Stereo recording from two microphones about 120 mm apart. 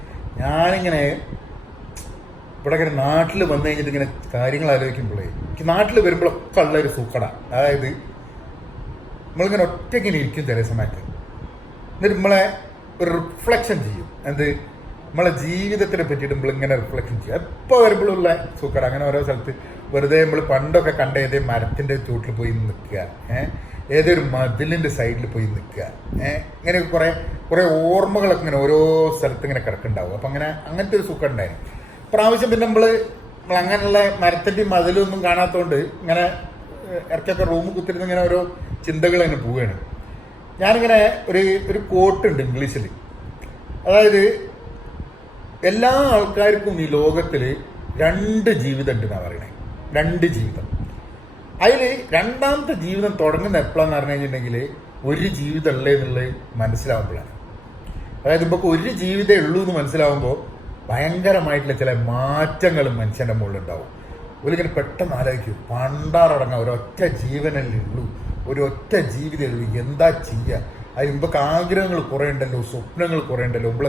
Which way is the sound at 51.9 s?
15° left (ahead or behind).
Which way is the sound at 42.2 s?
5° left (ahead or behind).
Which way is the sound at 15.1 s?
20° left (ahead or behind).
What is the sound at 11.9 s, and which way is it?
A man's voice, 15° left (ahead or behind).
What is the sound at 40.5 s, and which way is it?
Speech, 15° left (ahead or behind).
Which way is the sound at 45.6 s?
15° left (ahead or behind).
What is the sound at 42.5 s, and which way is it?
Speech, 15° left (ahead or behind).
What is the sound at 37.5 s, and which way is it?
A man's voice, 20° left (ahead or behind).